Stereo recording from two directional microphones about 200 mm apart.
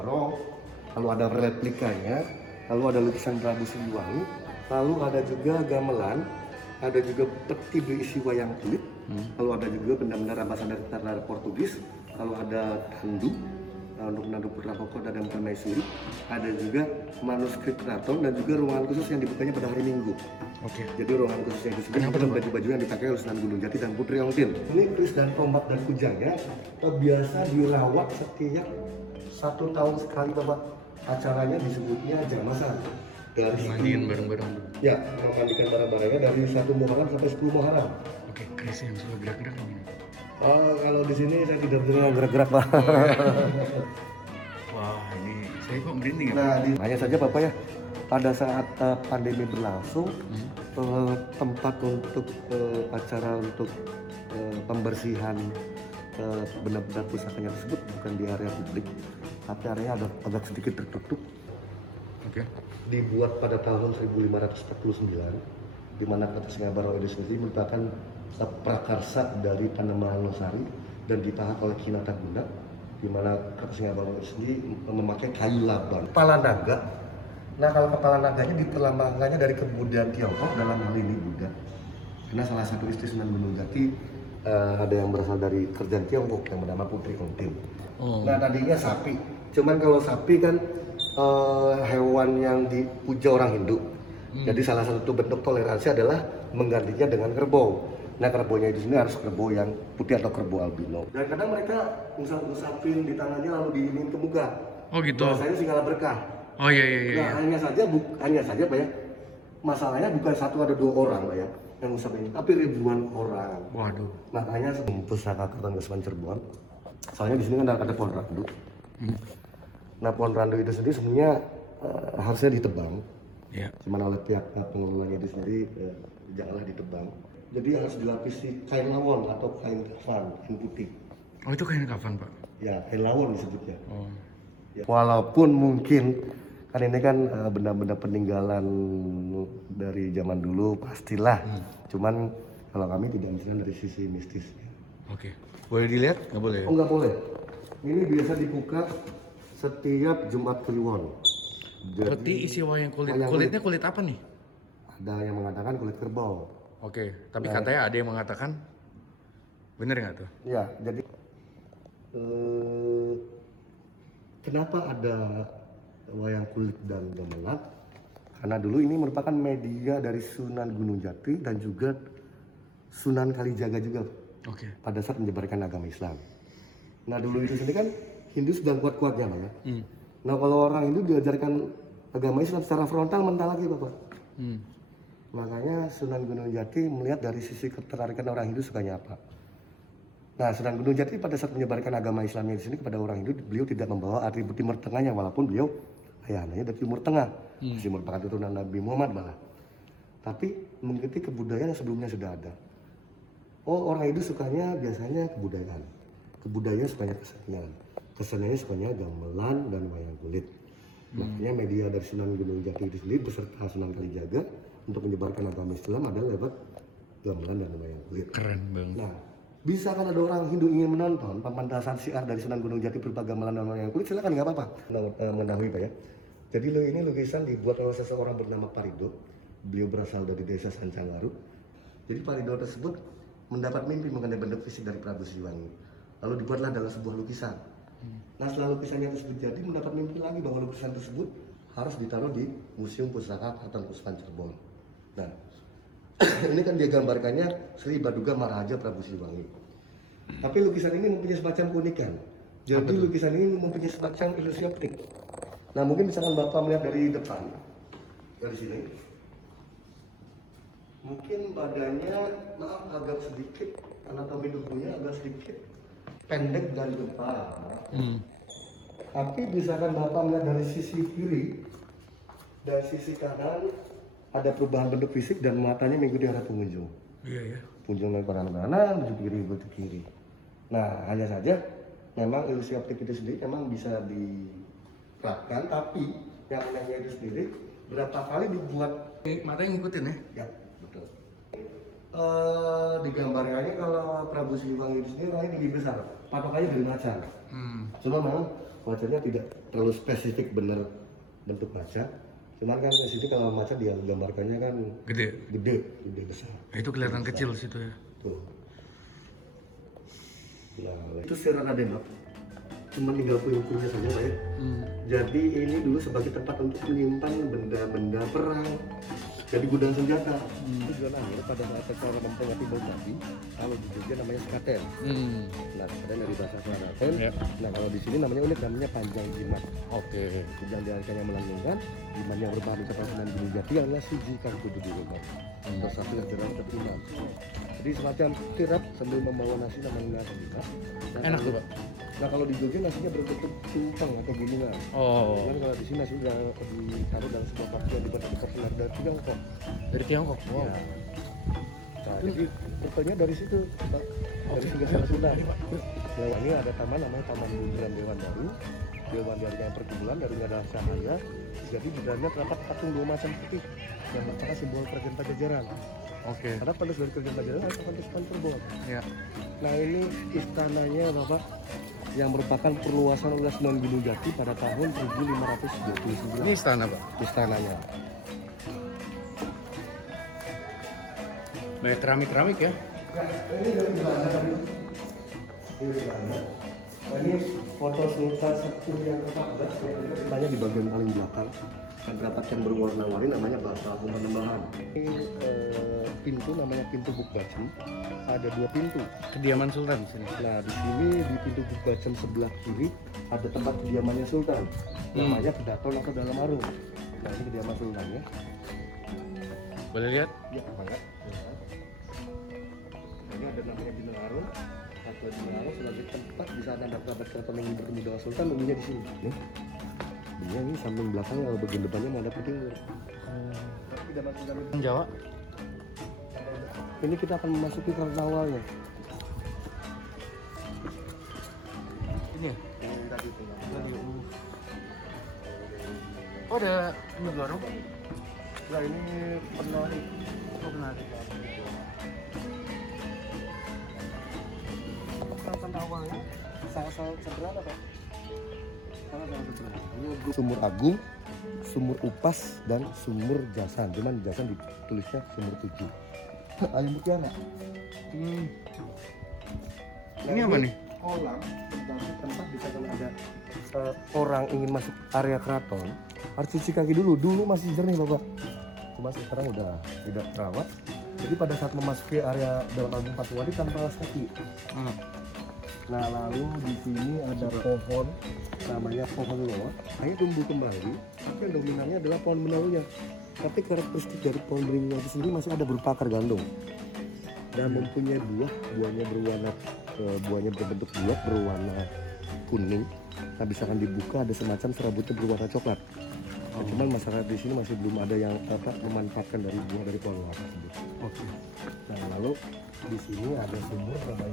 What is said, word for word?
lalu ada replikanya, lalu ada lukisan Prabu Siliwangi, lalu ada juga gamelan, ada juga peti berisi wayang kulit, hmm. lalu ada juga benda-benda rampasan dari tentara Portugis, lalu ada tandu untuk Nanda Putra Kokoda dan Permaisuri, ada juga manuskrip keraton dan juga ruangan khusus yang dibukanya pada hari Minggu. Oke. Jadi ruangan khusus yang disebut dengan baju-baju yang dipakai oleh Sunan Gunung Jati dan Putri Ontin. Ini keris dan tombak dan kujangnya biasa dirawat setiap satu tahun sekali, Bapak. Acaranya disebutnya jamasan. Dari mandiin barang-barang. Ya, memandikan barang-barangnya dari satu Muharram sampai sepuluh Muharram. Oke, keris yang suka gerak-gerak ini. Oh, kalau di sini saya tidak bisa gerak-gerak, Pak. Wah, ini saya kok merinding ya? Nah, di... hanya saja Bapak ya, pada saat uh, pandemi berlangsung, hmm. uh, tempat untuk uh, acara untuk uh, pembersihan uh, benda-benda pusakanya tersebut bukan di area publik, tapi area agak, agak sedikit tertutup. Oke. Okay. Dibuat pada tahun seribu lima ratus empat puluh sembilan, di mana Kota Singabaro ini sendiri merupakan prakarsa dari Panembahan Losari dan dipahat oleh Kinata Guna, di mana Kota Singabaro sendiri memakai kayu laban. Kepala naga. Nah, kalau kepala naganya diterlambangkannya dari kebudayaan Tiongkok, dalam hal ini Buddha. Karena salah satu istri Sunan Gunung Jati uh, ada yang berasal dari kerajaan Tiongkok yang bernama Putri Ontin. Oh. Nah, tadinya sapi. Cuman kalau sapi kan uh, hewan yang dipuja orang Hindu. Hmm. Jadi salah satu bentuk toleransi adalah menggantinya dengan kerbau. Nah, kerbaunya itu sendiri harus kerbau yang putih atau kerbau albino. Dan kadang mereka ngusap-ngusapin di tangannya lalu diinin ke muka. Oh gitu. Bahasanya Singgala Berkah. Oh iya iya iya. Nah, hanya saja bu, hanya saja Pak ya. Masalahnya bukan satu ada dua orang Pak ya yang ngusapin, tapi ribuan orang. Waduh. Makanya Pusaka Keraton Kasepuhan Cirebon. Soalnya di sini kan ada, ada pohon randu. Hmm. Nah, pohon randu itu sendiri sebenarnya uh, harusnya ditebang. Iya. Cuman oleh pihak pengelolanya itu sendiri uh, janganlah ditebang. Jadi harus dilapisi kain lawon atau kain kafan, kain putih. Oh, itu kain kafan, Pak? Ya, kain lawon disebutnya. Oh. Ya. Walaupun mungkin kan ini kan uh, benda-benda peninggalan dari zaman dulu pastilah. Hmm. Cuman kalau kami tidak misalnya dari sisi mistisnya. Oke. Boleh dilihat? Nggak boleh? Ya? Oh, nggak boleh. Ini biasa dibuka setiap Jumat Kliwon. Berarti isi wayang kulit. Wayang kulitnya kulit apa nih? Ada yang mengatakan kulit kerbau. Oke, tapi nah, katanya ada yang mengatakan, bener nggak tuh? Ya, jadi eh, kenapa ada wayang kulit dan gamelan? Karena dulu ini merupakan media dari Sunan Gunung Jati dan juga Sunan Kalijaga juga. Oke. Pada saat menyebarkan agama Islam. Nah, dulu itu sendiri kan Hindu sedang kuat-kuatnya, Pak ya. Hmm. Nah, kalau orang Hindu diajarkan agama Islam secara frontal, mental lagi, Bapak. Hmm. Makanya Sunan Gunung Jati melihat dari sisi ketertarikan orang Hindu sukanya apa. Nah, Sunan Gunung Jati pada saat menyebarkan agama Islamnya di sini kepada orang Hindu, beliau tidak membawa atribut Timur Tengahnya, walaupun beliau ayahnya dari Timur Tengah, hmm. masih merupakan turunan Nabi Muhammad malah. Tapi mengikuti kebudayaan yang sebelumnya sudah ada. Oh, orang Hindu sukanya biasanya kebudayaan, kebudayaan sukanya kesenian, keseniannya sukanya gamelan dan wayang kulit. Hmm. Makanya media dari Sunan Gunung Jati itu sendiri beserta Sunan Kalijaga untuk menyebarkan agama Islam adalah lewat gamelan dan wayang kulit. Keren banget. Nah, bisa kan ada orang Hindu ingin menonton pemantasan syiar dari Sunan Gunung Jati berupa gamelan dan wayang kulit, silakan, nggak apa-apa. Mengetahui Pak ya. Jadi lo ini lukisan dibuat oleh seseorang bernama Parido. Beliau berasal dari desa Sancangaru. Jadi Parido tersebut mendapat mimpi mengenai bentuk fisik dari Prabu Siliwangi. Lalu dibuatlah dalam sebuah lukisan. Nah, setelah lukisannya tersebut jadi, mendapat mimpi lagi bahwa lukisan tersebut harus ditaruh di Museum Pusaka Keraton Kasepuhan Cirebon. Nah, ini kan dia gambarkannya Sri Baduga Maharaja Prabu Siliwangi. Tapi lukisan ini mempunyai semacam keunikan. Jadi lukisan ini mempunyai semacam ilusi optik. Nah, mungkin misalkan Bapak melihat dari depan, dari sini. Mungkin badannya, maaf agak sedikit, anatomi tubuhnya agak sedikit pendek dari depan. Hmm. Tapi misalkan Bapak melihat dari sisi kiri, dari sisi kanan ada perubahan bentuk fisik dan matanya mengikuti arah pengunjung. Iya ya. Pengunjung ke kanan, menuju kiri, menuju kiri. Nah, hanya saja memang ilusi optik itu sendiri memang bisa diterapkan, tapi yang anehnya itu sendiri berapa kali dibuat matanya ngikutin ya? Ya, betul. Uh, digambarkannya kalau Prabu Siliwangi itu sendiri orangnya lebih besar, patokannya dari macan. Hmm. Cuma memang macannya tidak terlalu spesifik benar bentuk macan. Cuman kan di situ kalau macan dia gambarkannya kan gede, gede, gede besar. Nah, itu kelihatan besar. Kecil situ ya. Tuh. Nah, itu Sierra Cadena. Cuma tinggal puing-puingnya saja Pak ya. Hmm. Jadi ini dulu sebagai tempat untuk menyimpan benda-benda perang. Jadi gudang senjata. Hmm. Tujuan pada saat secara mempunyai timbul tadi, kalau di Jogja namanya skaten. Hmm. Nah, skaten dari bahasa Klaten. Ya. Nah, kalau di sini namanya unik, namanya panjang jimat. Oke. Okay. Yang diartikan yang melanggengkan, jimat yang berbahan ucapan Sunan Gunung Jati adalah suji kang kudu di rumah. Hmm. Terus satu yang jeram terima. Jadi semacam kirap sambil membawa nasi namanya nasi. Nah, enak tuh Pak. Nah kalau di Jogja nasinya berbentuk simpang atau gunungan. Oh. Dan kalau di sini nasi udah ditaruh dalam sebuah paku yang dibuat dari Tiongkok. Dari Tiongkok. Wow. Ya. Nah hmm. jadi pertanyaan dari situ Pak. Dari Singgasana Sunan. Nah ini ada taman namanya Taman Bundaran Dewan Daru. Dewan dari yang perkumpulan dari ada cahaya. Jadi di dalamnya terdapat patung dua macam putih yang merupakan simbol kerajaan Pajajaran. Oke. Okay. Karena penulis dari kerajaan Pajajaran adalah penulis Pancerbon. Ya. Nah ini istananya Bapak yang merupakan perluasan oleh Sunan Gunung Jati pada tahun seribu lima ratus dua puluh sembilan. Ini istana Pak? Istananya. Banyak keramik-keramik ya? Ya, ini dari Belanda. Ini Belanda. Ini foto Sultan Sepuh yang keempat belas, banyak di bagian paling belakang. Terdapat yang berwarna-warni namanya Bata Penembahan. Ini eh, pintu namanya pintu Bukbacem. Ada dua pintu. Kediaman Sultan di sini. Nah di sini di pintu Bukbacem sebelah kiri ada tempat kediamannya Sultan. Hmm. Namanya Kedaton atau Dalam Arung. Nah ini kediaman Sultan ya. Boleh lihat? Ya, banget. Ini ada namanya Bina Arung. Atau Bina Arung sebagai tempat di saat anda kerabat keraton yang bertemu dengan Sultan umumnya di sini. Nih. Ini ini samping belakang kalau bagian depannya mau ada timur. Hmm. Tidak masuk dalam Jawa. Ini kita akan memasuki karnavalnya. Ini ya? Ini tadi itu. Oh ada negara. Nah ini penari. Oh penari. Karnavalnya salah-salah sederhana Pak. Sumur Agung, Sumur Upas, dan Sumur Jasan. Cuman Jasan ditulisnya Sumur Tujuh. Alimutiana. Hmm. Ini apa nih? Kolam, tempat bisa kalau ada uh, orang ingin masuk area keraton harus cuci kaki dulu. Dulu masih jernih Bapak. Cuma sekarang udah tidak terawat. Jadi pada saat memasuki area dalam Agung Patuwadi tanpa alas kaki. Hmm. Nah lalu di sini ada pohon namanya pohon loa. Ini tumbuh kembali, tapi yang dominannya adalah pohon benalunya. Tapi karakteristik dari pohon beringnya itu sendiri masih ada berupa akar gandum dan hmm. mempunyai buah, buahnya berwarna eh, buahnya berbentuk bulat berwarna kuning. Nah bisa kan dibuka ada semacam serabutnya berwarna coklat. Nah, oh. Cuman masyarakat di sini masih belum ada yang apa memanfaatkan dari buah dari pohon loa tersebut. Oke. Okay. Nah lalu di sini ada sumur namanya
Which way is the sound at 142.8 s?
15° right (ahead or behind).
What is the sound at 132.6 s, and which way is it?
A man's voice, 35° right (ahead or behind).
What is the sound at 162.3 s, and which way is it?
Mantra, 45° right (ahead or behind).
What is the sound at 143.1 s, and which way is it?
Speech, 30° right (ahead or behind).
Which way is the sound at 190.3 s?
Centre (ahead or behind).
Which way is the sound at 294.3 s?
25° right (ahead or behind).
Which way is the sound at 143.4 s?
40° right (ahead or behind).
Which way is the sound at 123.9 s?
20° right (ahead or behind).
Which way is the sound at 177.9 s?
15° left (ahead or behind).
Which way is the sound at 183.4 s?
15° right (ahead or behind).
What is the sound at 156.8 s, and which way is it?
A man's voice, 25° left (ahead or behind).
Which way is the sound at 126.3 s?
40° right (ahead or behind).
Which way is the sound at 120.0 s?
Centre (ahead or behind).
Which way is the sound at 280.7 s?
30° left (ahead or behind).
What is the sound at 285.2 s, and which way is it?
A man's voice, 35° left (ahead or behind).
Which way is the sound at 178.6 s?
30° right (ahead or behind).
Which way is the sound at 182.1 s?
15° right (ahead or behind).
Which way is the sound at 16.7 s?
Centre (ahead or behind).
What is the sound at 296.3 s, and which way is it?
A man's voice, 40° right (ahead or behind).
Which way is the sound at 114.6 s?
Centre (ahead or behind).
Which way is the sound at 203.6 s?
Centre (ahead or behind).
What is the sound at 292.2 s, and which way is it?
Speech, 30° left (ahead or behind).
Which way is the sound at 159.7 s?
15° left (ahead or behind).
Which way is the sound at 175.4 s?
Centre (ahead or behind).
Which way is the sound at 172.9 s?
15° left (ahead or behind).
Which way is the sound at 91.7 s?
Centre (ahead or behind).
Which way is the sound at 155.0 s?
25° right (ahead or behind).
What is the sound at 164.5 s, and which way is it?
Speech, 40° right (ahead or behind).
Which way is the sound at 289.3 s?
30° left (ahead or behind).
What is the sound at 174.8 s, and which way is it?
A man's voice, 10° left (ahead or behind).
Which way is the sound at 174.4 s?
Centre (ahead or behind).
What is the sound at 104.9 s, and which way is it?
A man's voice, 10° left (ahead or behind).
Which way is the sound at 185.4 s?
20° right (ahead or behind).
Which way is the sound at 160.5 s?
10° left (ahead or behind).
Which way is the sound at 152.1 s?
30° left (ahead or behind).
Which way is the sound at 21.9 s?
Centre (ahead or behind).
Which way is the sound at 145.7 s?
15° left (ahead or behind).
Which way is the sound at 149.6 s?
20° right (ahead or behind).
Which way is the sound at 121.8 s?
15° right (ahead or behind).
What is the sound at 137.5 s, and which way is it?
Speech, 5° left (ahead or behind).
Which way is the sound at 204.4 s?
15° right (ahead or behind).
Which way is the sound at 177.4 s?
10° left (ahead or behind).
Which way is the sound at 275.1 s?
50° left (ahead or behind).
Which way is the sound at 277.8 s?
40° left (ahead or behind).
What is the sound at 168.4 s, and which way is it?
A man's voice, 5° right (ahead or behind).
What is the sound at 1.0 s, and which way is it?
Speech, 10° right (ahead or behind).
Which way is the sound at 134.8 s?
5° left (ahead or behind).